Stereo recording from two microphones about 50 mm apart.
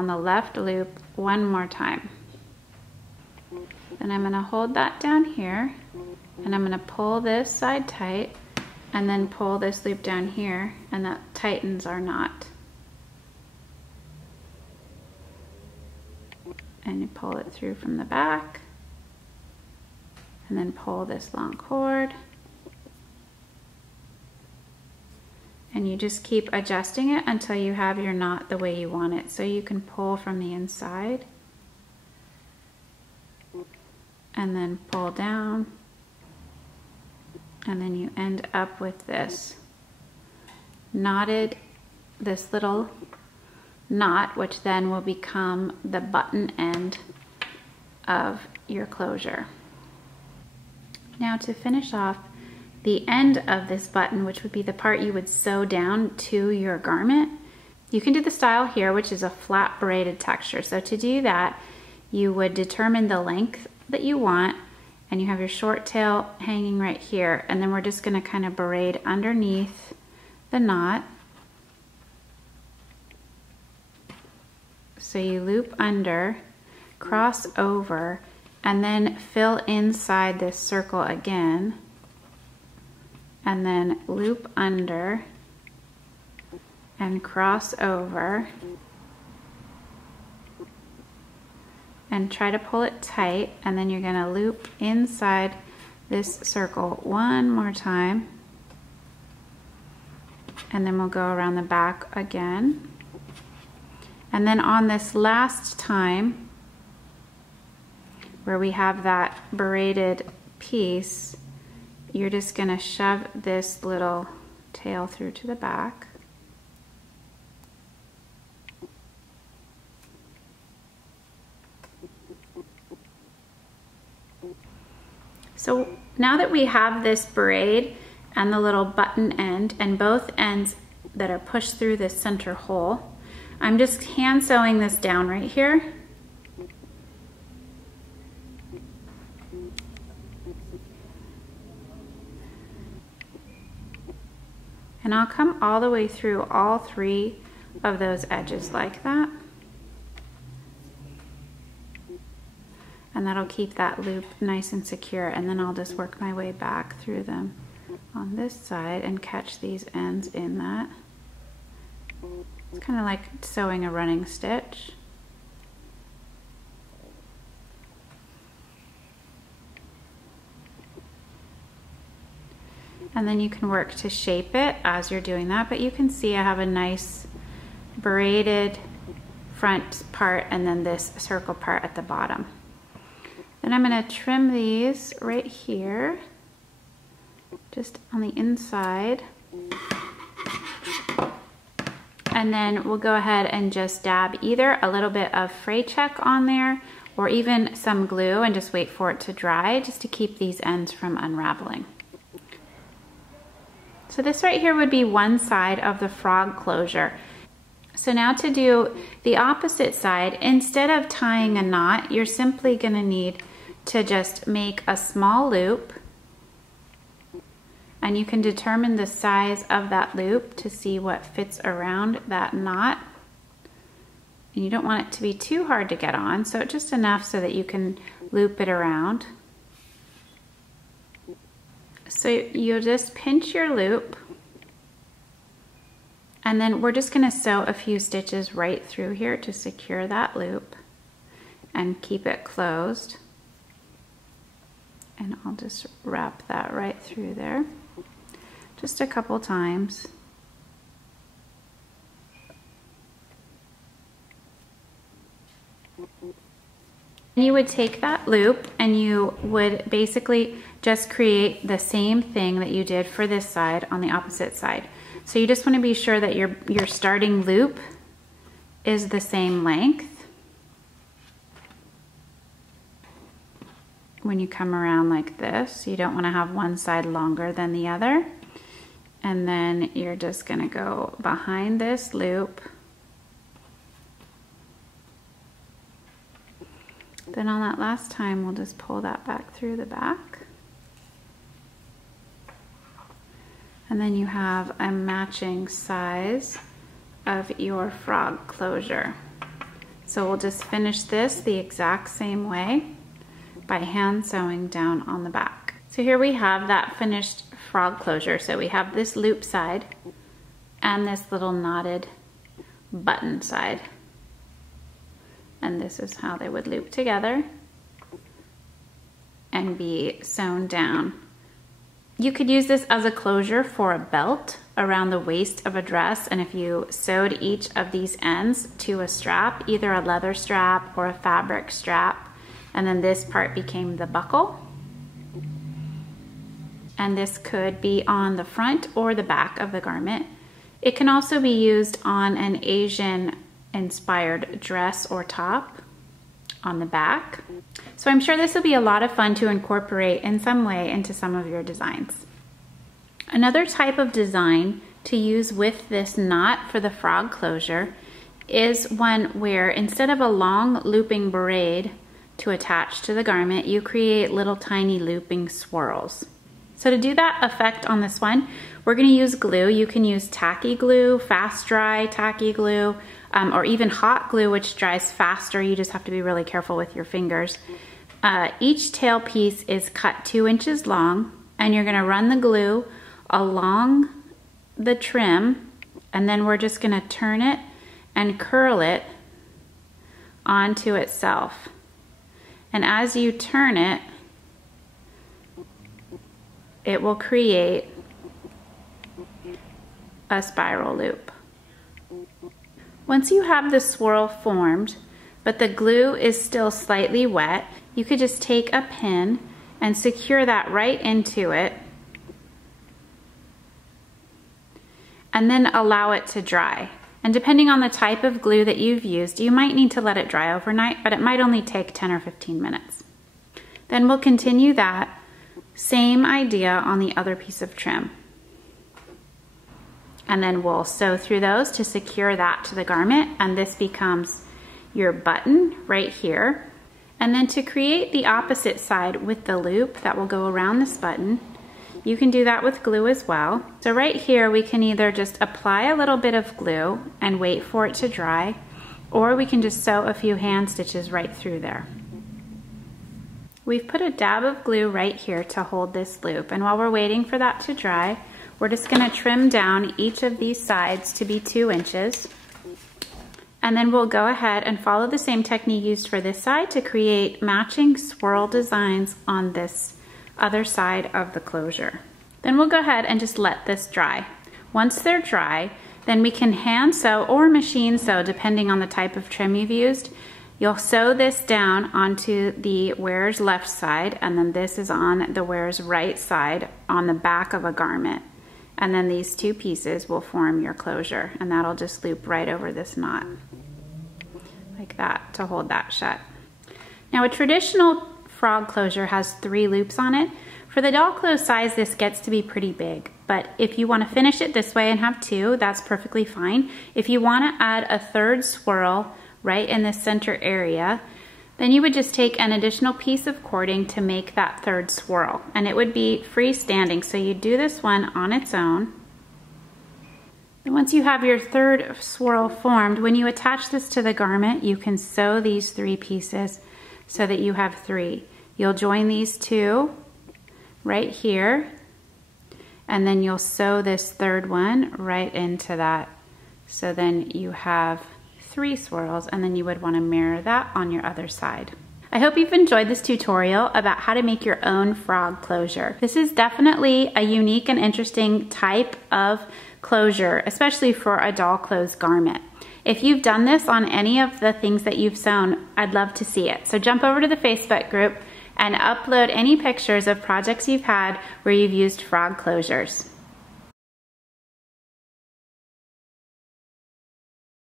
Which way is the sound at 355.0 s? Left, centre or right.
Left.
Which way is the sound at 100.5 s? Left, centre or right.
Centre.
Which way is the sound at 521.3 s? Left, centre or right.
Left.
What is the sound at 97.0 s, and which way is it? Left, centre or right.
Speech, left.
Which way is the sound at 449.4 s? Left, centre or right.
Left.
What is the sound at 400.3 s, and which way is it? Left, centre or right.
A woman's voice, left.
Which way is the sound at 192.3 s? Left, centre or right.
Centre.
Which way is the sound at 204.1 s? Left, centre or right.
Left.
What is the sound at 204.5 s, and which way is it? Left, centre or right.
A woman's voice, centre.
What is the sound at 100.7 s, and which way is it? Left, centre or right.
Speech, left.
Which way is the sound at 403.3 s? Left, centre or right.
Left.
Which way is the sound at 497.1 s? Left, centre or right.
Left.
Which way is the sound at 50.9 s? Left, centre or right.
Centre.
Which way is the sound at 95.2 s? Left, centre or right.
Centre.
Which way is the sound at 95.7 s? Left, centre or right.
Centre.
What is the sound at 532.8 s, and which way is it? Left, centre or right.
A woman's voice, left.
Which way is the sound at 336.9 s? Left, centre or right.
Left.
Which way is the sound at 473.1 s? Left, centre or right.
Left.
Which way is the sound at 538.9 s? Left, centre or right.
Left.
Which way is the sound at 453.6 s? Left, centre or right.
Left.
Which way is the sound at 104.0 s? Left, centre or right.
Left.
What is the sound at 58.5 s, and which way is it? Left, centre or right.
A woman's voice, centre.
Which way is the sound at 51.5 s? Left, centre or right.
Centre.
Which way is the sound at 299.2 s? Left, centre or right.
Centre.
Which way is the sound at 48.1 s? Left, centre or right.
Centre.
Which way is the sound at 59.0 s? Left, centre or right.
Left.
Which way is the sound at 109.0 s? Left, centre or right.
Centre.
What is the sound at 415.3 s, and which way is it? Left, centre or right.
A woman's voice, left.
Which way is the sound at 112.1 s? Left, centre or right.
Centre.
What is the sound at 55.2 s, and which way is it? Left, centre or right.
A woman's voice, left.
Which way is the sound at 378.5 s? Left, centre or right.
Left.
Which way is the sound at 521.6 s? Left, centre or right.
Left.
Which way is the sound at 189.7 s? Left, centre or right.
Centre.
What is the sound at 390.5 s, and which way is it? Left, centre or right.
A woman's voice, left.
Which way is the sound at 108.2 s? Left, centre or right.
Left.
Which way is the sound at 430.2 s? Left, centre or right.
Left.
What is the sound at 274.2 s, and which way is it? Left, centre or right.
Speech, left.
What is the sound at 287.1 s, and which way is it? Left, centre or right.
Speech, left.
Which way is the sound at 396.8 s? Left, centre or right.
Left.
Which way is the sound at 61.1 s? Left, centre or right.
Centre.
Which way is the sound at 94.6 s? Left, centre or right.
Centre.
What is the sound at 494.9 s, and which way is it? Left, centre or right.
Speech, left.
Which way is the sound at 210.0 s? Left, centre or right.
Centre.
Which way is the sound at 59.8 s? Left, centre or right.
Centre.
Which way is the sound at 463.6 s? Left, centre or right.
Left.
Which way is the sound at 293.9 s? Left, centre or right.
Left.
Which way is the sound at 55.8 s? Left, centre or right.
Centre.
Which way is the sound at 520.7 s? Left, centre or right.
Left.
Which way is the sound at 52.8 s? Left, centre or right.
Left.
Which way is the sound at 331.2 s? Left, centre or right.
Centre.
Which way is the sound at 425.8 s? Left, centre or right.
Left.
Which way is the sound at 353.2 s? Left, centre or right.
Left.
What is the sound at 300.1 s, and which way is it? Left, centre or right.
A woman's voice, left.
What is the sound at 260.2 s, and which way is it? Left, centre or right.
Speech, centre.